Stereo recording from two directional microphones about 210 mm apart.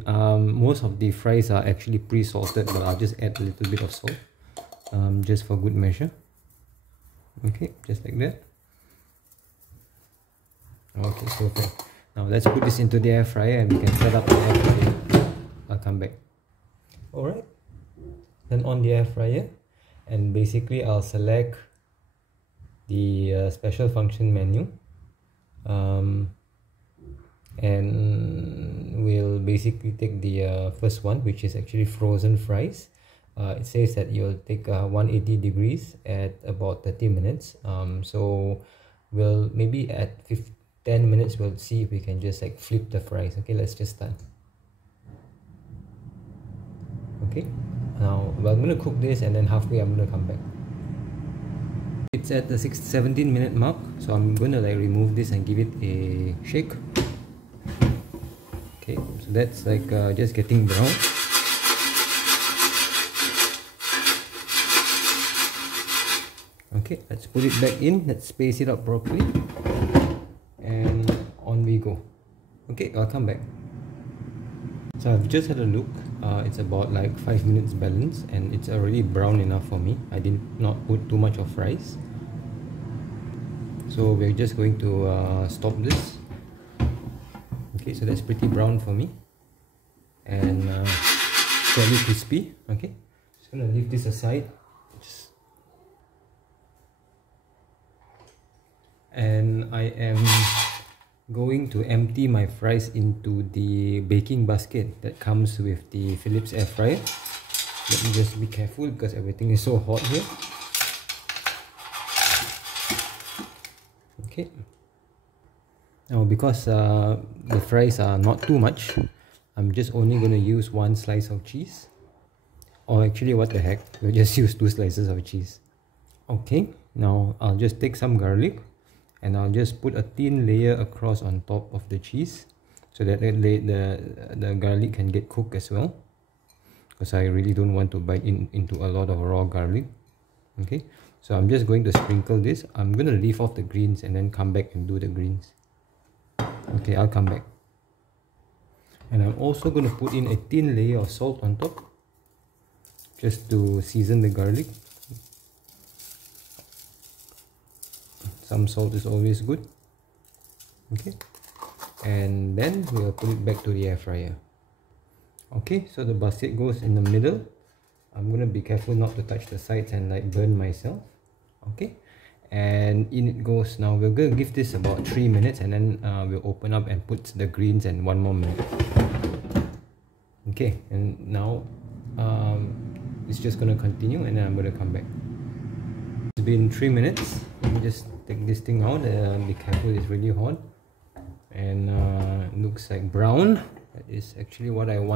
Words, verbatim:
Um, most of the fries are actually pre-salted, but I'll just add a little bit of salt, um, just for good measure. Okay, just like that. Okay, perfect. Now let's put this into the air fryer and we can set up the air fryer. I'll come back. Alright, then on the air fryer, and basically I'll select the uh, special function menu, um, and we'll basically take the uh, first one, which is actually frozen fries. Uh, it says that you'll take uh, one hundred eighty degrees at about thirty minutes, um, so we'll maybe at ten minutes we'll see if we can just like flip the fries. Okay, let's just start. Okay, now well, I'm going to cook this and then halfway I'm going to come back. It's at the seventeen minute mark, so I'm going to like remove this and give it a shake. Okay, so that's like uh, just getting brown. Okay, let's put it back in, let's space it out properly, and on we go. Okay, I'll come back. So I've just had a look, uh, it's about like five minutes balance and it's already brown enough for me. I did not put too much of fries. So we're just going to uh, stop this. Okay, so that's pretty brown for me and uh, fairly crispy. Okay, just gonna leave this aside. Just and I am going to empty my fries into the baking basket that comes with the Philips air fryer. Let me just be careful because everything is so hot here. Okay. Now because uh, the fries are not too much, I'm just only going to use one slice of cheese. Or actually, what the heck, we'll just use two slices of cheese. Okay, now I'll just take some garlic and I'll just put a thin layer across on top of the cheese so that the, the, the garlic can get cooked as well, because I really don't want to bite in, into a lot of raw garlic. Okay, so I'm just going to sprinkle this. I'm going to leave off the greens and then come back and do the greens. Okay, I'll come back. And I'm also going to put in a thin layer of salt on top just to season the garlic. Some salt is always good. Okay, and then we'll put it back to the air fryer. Okay, so the basket goes in the middle. I'm going to be careful not to touch the sides and like burn myself. Okay, and in it goes. Now we're going to give this about three minutes and then uh, we'll open up and put the greens and one more minute. Okay, and now um, it's just going to continue and then I'm going to come back. It's been three minutes. Let me just take this thing out. Uh, be careful, it's really hot and uh, it looks like brown. That is actually what I want.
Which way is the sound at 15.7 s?
50° right (ahead or behind).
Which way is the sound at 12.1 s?
50° right (ahead or behind).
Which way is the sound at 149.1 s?
50° right (ahead or behind).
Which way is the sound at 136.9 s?
55° right (ahead or behind).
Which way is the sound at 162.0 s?
50° right (ahead or behind).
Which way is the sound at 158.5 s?
55° right (ahead or behind).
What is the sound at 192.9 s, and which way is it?
Speech, 50° right (ahead or behind).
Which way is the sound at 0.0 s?
50° right (ahead or behind).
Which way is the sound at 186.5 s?
50° right (ahead or behind).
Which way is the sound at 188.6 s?
50° right (ahead or behind).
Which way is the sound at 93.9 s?
40° right (ahead or behind).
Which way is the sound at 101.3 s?
50° right (ahead or behind).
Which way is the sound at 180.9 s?
50° right (ahead or behind).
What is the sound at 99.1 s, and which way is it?
Speech, 50° right (ahead or behind).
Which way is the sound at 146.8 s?
50° right (ahead or behind).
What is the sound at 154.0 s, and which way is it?
Speech, 50° right (ahead or behind).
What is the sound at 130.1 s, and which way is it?
Speech, 55° right (ahead or behind).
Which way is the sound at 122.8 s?
45° right (ahead or behind).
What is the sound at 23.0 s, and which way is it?
Speech, 30° right (ahead or behind).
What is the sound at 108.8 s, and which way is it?
Speech, 40° right (ahead or behind).